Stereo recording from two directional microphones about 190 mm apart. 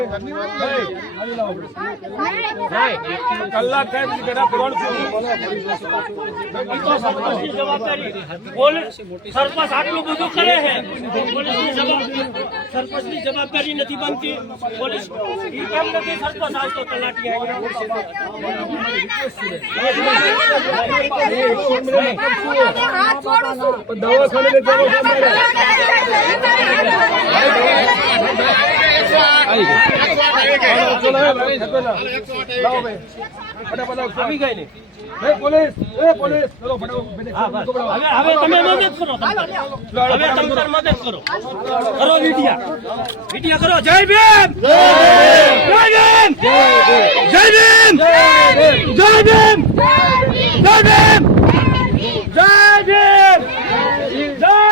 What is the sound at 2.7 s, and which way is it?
Speech, centre (ahead or behind).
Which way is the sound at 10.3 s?
5° left (ahead or behind).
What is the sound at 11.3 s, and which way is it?
Speech, 45° left (ahead or behind).